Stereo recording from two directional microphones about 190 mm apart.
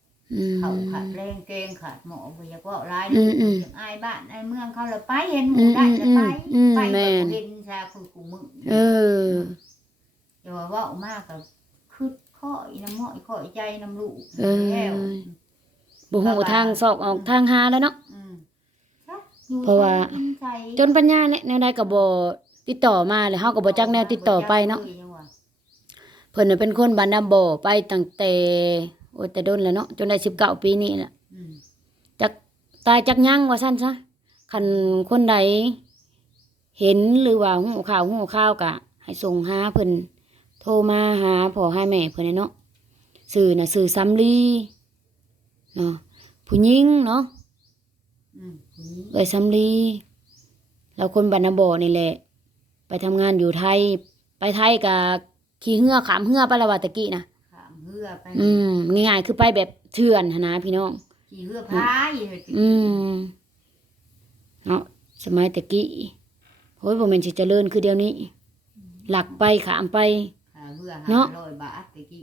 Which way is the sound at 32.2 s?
30° right (ahead or behind).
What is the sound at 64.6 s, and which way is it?
Speech, 35° right (ahead or behind).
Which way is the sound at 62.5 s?
30° right (ahead or behind).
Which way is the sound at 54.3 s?
30° right (ahead or behind).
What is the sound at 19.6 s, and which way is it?
A woman's voice, 40° right (ahead or behind).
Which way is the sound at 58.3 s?
25° right (ahead or behind).